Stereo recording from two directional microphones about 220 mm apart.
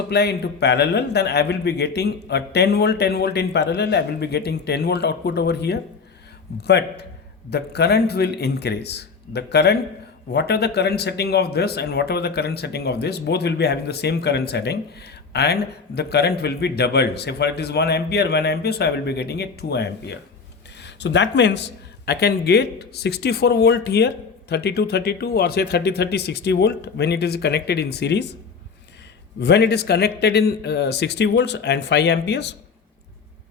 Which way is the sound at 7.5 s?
50° left (ahead or behind).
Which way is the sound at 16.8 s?
50° left (ahead or behind).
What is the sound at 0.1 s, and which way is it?
Speech, 50° left (ahead or behind).